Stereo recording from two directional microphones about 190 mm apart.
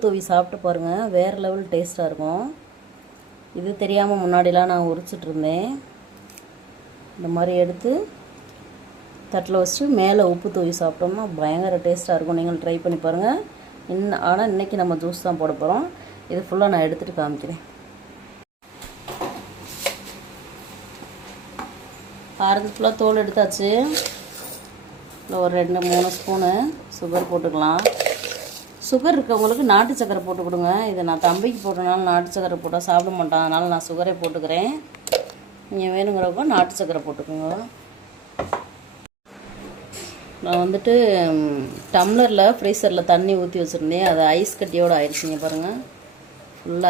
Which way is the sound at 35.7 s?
40° right (ahead or behind).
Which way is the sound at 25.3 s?
35° right (ahead or behind).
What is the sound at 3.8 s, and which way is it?
A woman's voice, 30° right (ahead or behind).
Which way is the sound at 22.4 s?
35° right (ahead or behind).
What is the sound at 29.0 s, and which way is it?
A woman's voice, 30° right (ahead or behind).